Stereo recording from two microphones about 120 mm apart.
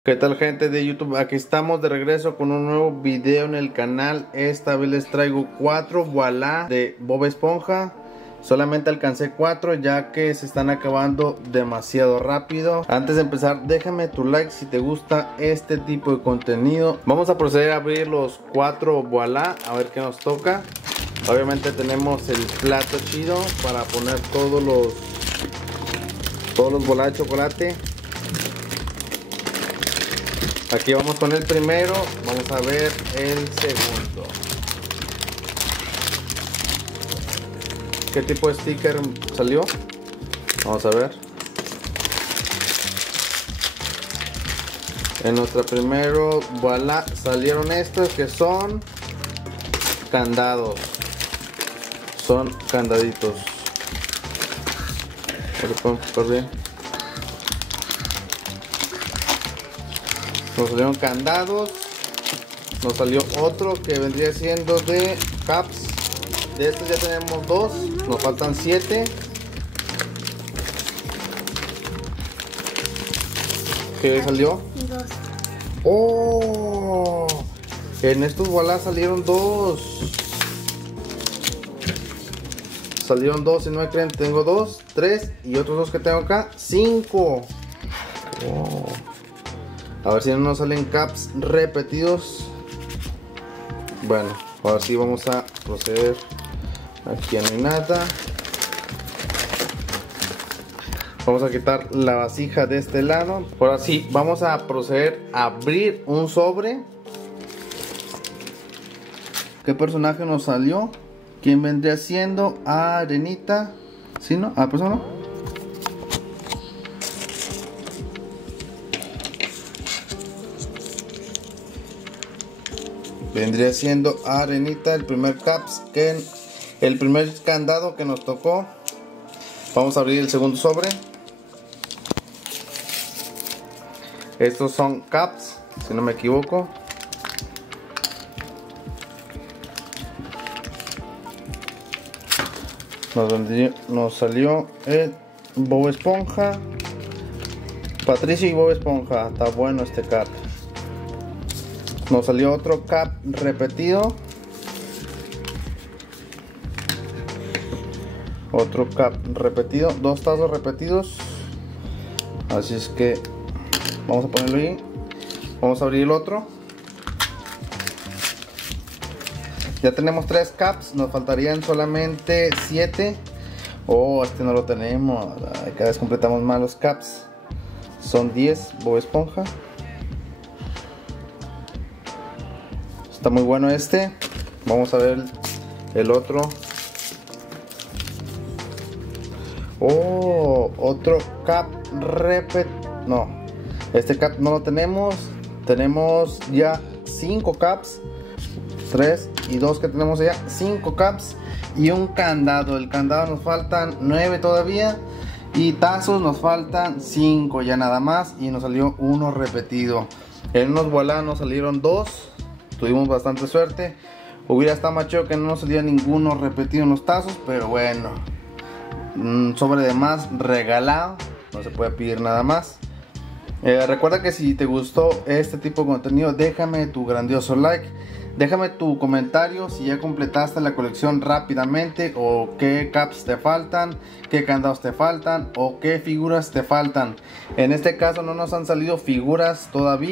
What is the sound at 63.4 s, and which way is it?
Speech, 35° right (ahead or behind).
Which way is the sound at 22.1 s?
15° right (ahead or behind).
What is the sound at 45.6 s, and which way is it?
Speech, 30° right (ahead or behind).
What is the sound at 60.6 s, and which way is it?
Speech, 25° right (ahead or behind).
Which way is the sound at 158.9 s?
25° right (ahead or behind).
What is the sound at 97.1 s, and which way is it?
Speech, 35° right (ahead or behind).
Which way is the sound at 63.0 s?
25° right (ahead or behind).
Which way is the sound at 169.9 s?
10° right (ahead or behind).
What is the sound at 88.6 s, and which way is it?
Speech, 15° right (ahead or behind).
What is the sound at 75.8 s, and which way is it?
Music, 35° right (ahead or behind).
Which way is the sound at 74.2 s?
35° right (ahead or behind).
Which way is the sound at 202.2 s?
10° right (ahead or behind).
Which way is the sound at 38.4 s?
25° right (ahead or behind).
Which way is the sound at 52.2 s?
35° right (ahead or behind).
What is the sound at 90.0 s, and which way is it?
Speech, 35° right (ahead or behind).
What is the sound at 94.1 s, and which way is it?
Speech, 35° right (ahead or behind).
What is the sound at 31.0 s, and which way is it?
Speech, 20° right (ahead or behind).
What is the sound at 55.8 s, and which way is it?
Speech, 30° right (ahead or behind).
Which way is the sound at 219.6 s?
Centre (ahead or behind).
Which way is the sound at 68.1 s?
35° right (ahead or behind).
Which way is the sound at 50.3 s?
35° right (ahead or behind).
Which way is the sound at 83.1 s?
30° right (ahead or behind).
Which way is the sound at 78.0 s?
40° right (ahead or behind).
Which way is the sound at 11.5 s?
20° right (ahead or behind).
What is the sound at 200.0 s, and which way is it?
Speech, 10° right (ahead or behind).